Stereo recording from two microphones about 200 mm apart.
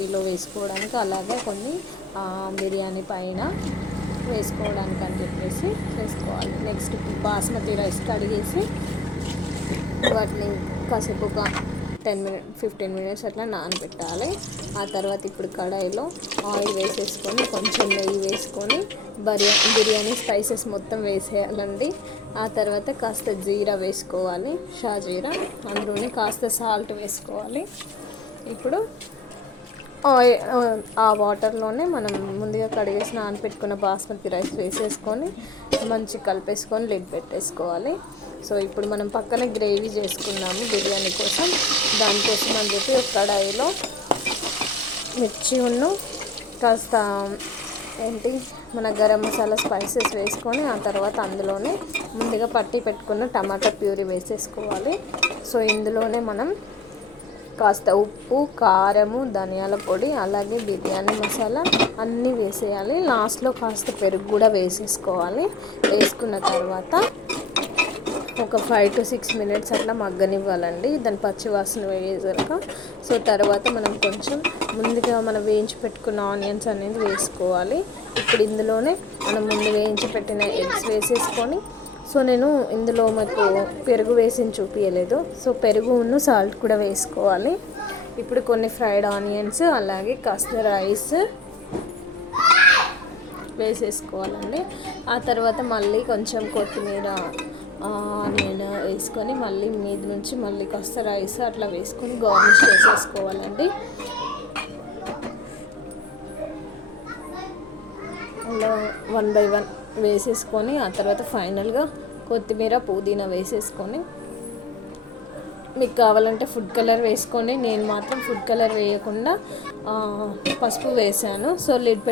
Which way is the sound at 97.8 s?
25° left (ahead or behind).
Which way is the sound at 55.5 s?
15° left (ahead or behind).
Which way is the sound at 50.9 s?
20° left (ahead or behind).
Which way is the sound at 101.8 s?
25° left (ahead or behind).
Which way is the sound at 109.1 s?
25° left (ahead or behind).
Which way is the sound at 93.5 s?
20° left (ahead or behind).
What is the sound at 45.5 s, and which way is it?
A woman's voice, 25° left (ahead or behind).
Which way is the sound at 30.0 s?
20° left (ahead or behind).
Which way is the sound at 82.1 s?
15° left (ahead or behind).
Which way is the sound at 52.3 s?
20° left (ahead or behind).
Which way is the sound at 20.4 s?
20° left (ahead or behind).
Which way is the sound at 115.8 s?
25° left (ahead or behind).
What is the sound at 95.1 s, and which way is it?
Speech, 25° left (ahead or behind).